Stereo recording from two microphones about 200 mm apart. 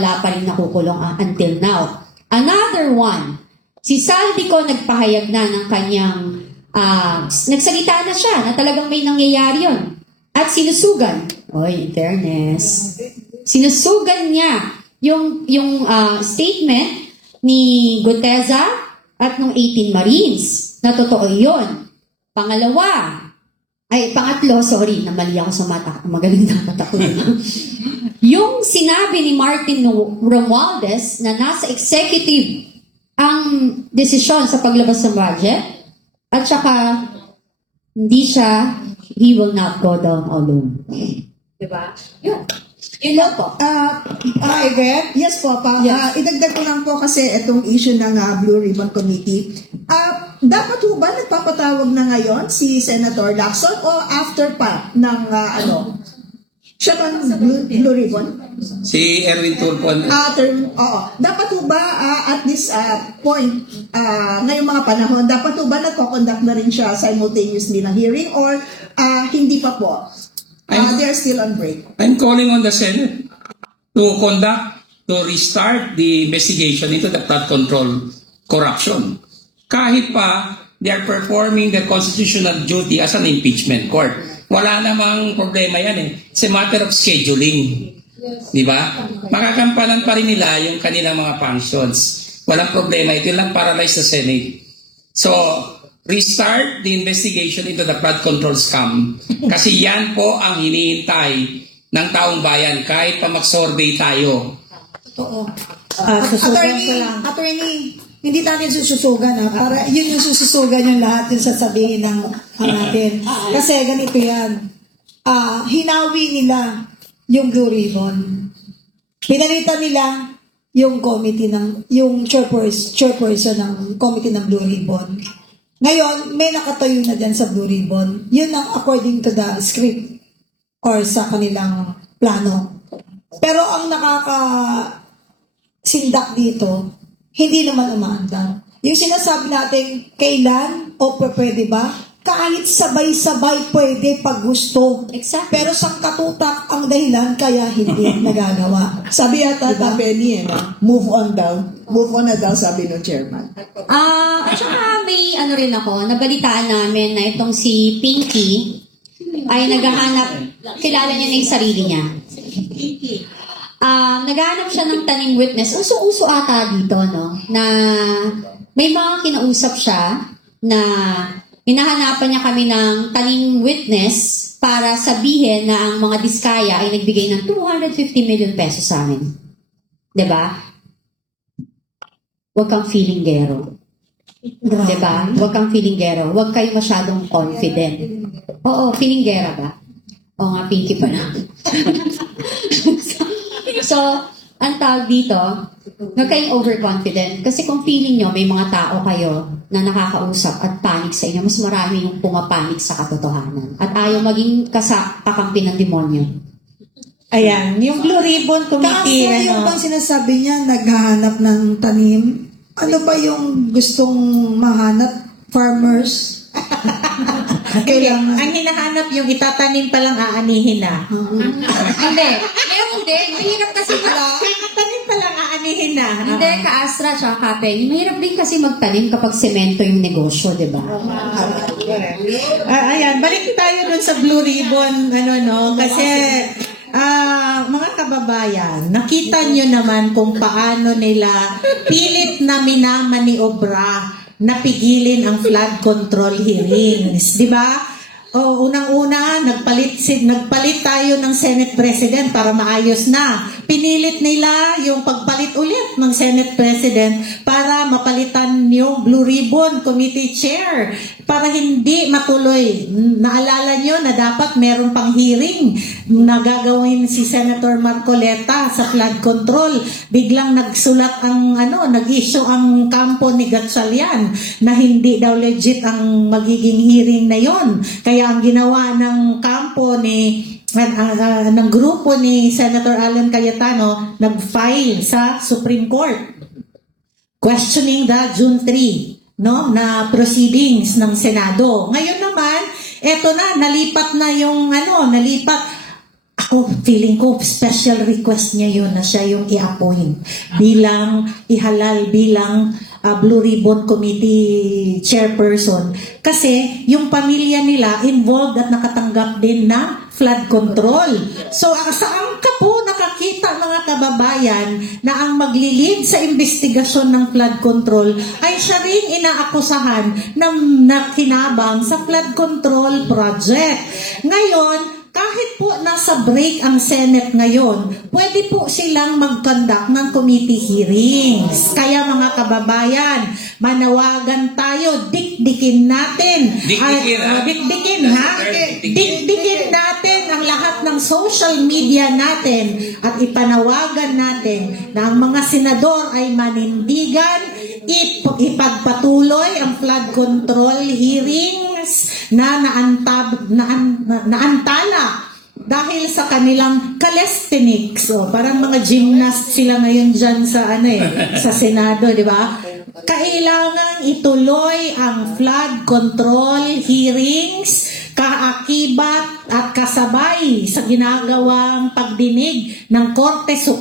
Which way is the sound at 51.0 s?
55° right (ahead or behind).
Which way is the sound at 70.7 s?
55° right (ahead or behind).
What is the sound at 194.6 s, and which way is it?
A woman's voice, 40° right (ahead or behind).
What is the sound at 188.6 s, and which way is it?
A woman's voice, 40° right (ahead or behind).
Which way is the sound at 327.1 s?
50° right (ahead or behind).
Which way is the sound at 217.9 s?
50° right (ahead or behind).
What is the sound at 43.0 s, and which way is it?
A woman's voice, 40° right (ahead or behind).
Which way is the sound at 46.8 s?
50° right (ahead or behind).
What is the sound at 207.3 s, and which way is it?
A woman's voice, 40° right (ahead or behind).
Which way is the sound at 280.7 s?
50° right (ahead or behind).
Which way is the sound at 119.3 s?
30° right (ahead or behind).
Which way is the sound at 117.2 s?
35° right (ahead or behind).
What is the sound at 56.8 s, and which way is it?
A woman's voice, 60° right (ahead or behind).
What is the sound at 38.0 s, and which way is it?
A woman's voice, 40° right (ahead or behind).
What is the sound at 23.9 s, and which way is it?
A woman's voice, 40° right (ahead or behind).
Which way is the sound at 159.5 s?
40° right (ahead or behind).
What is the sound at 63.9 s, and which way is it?
A woman's voice, 60° right (ahead or behind).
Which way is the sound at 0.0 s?
40° right (ahead or behind).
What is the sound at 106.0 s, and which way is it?
A woman's voice, 45° right (ahead or behind).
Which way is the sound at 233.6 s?
50° right (ahead or behind).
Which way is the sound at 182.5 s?
40° right (ahead or behind).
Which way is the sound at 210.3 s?
50° right (ahead or behind).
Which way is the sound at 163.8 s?
40° right (ahead or behind).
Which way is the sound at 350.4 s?
50° right (ahead or behind).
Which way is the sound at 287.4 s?
50° right (ahead or behind).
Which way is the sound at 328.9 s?
50° right (ahead or behind).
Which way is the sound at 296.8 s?
50° right (ahead or behind).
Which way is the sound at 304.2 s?
50° right (ahead or behind).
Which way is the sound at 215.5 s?
50° right (ahead or behind).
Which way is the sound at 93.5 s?
45° right (ahead or behind).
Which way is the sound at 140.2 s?
30° right (ahead or behind).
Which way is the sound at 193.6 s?
40° right (ahead or behind).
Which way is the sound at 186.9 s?
40° right (ahead or behind).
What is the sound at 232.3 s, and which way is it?
A woman's voice, 40° right (ahead or behind).